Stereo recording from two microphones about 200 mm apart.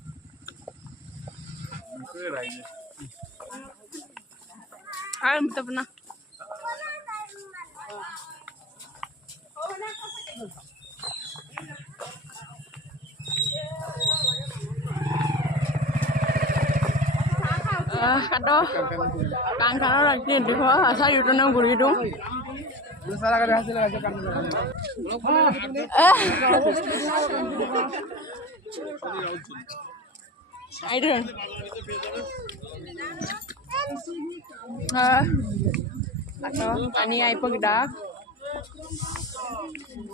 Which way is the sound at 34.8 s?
15° left (ahead or behind).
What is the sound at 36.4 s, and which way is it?
Speech, 10° left (ahead or behind).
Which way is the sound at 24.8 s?
60° right (ahead or behind).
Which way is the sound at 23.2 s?
10° left (ahead or behind).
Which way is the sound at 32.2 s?
55° right (ahead or behind).